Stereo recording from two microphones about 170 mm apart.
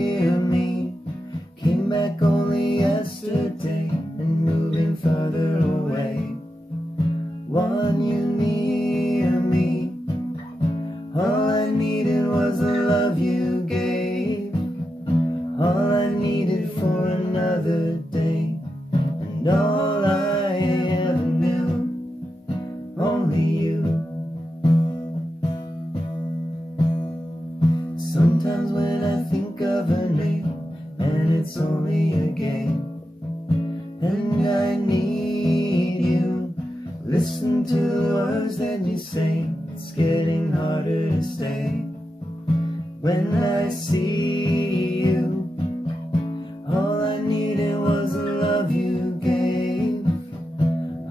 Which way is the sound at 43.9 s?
25° left (ahead or behind).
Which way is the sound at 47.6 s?
30° left (ahead or behind).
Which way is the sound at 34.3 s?
25° left (ahead or behind).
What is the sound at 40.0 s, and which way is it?
Music, 30° left (ahead or behind).